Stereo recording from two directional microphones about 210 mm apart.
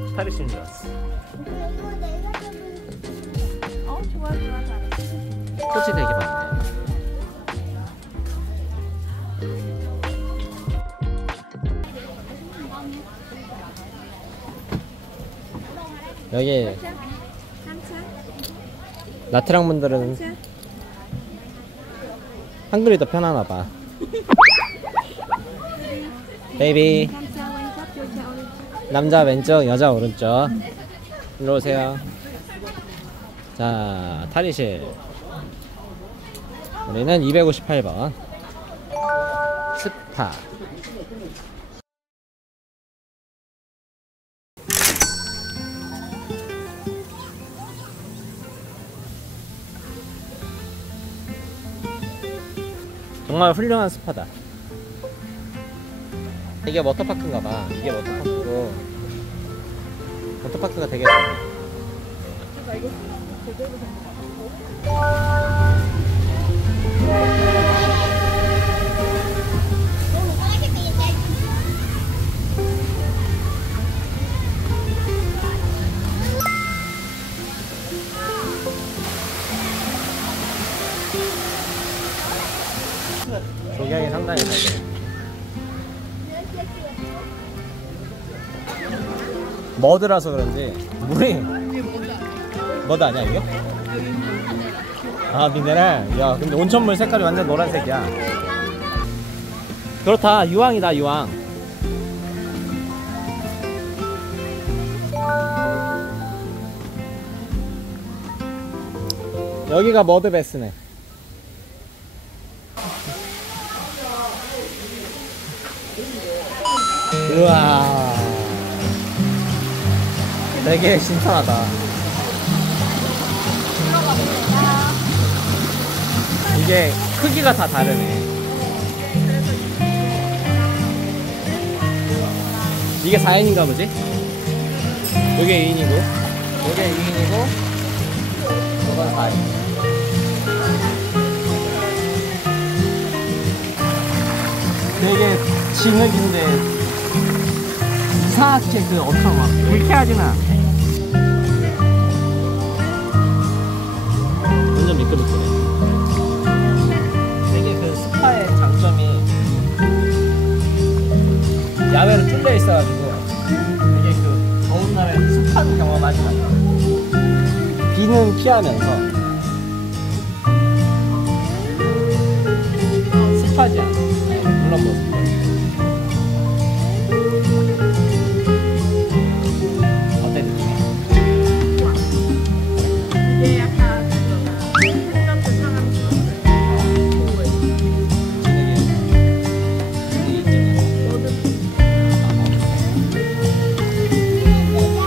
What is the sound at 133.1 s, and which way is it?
Speech, 5° right (ahead or behind).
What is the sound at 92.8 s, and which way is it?
Speech, 25° right (ahead or behind).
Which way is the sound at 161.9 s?
35° right (ahead or behind).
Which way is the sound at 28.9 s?
20° right (ahead or behind).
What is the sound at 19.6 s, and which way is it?
Speech, 15° right (ahead or behind).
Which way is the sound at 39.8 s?
15° right (ahead or behind).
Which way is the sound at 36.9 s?
25° right (ahead or behind).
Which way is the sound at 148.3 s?
20° right (ahead or behind).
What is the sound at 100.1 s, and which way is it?
Speech, 5° right (ahead or behind).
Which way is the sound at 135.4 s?
35° right (ahead or behind).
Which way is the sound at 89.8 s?
15° right (ahead or behind).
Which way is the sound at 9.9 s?
Centre (ahead or behind).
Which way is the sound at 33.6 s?
25° right (ahead or behind).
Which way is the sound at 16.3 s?
20° right (ahead or behind).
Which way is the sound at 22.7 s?
25° right (ahead or behind).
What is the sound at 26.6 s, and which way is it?
Speech, 30° right (ahead or behind).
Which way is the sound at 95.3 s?
30° right (ahead or behind).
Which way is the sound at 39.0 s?
Centre (ahead or behind).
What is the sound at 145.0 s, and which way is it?
Speech, 20° right (ahead or behind).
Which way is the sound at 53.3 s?
10° right (ahead or behind).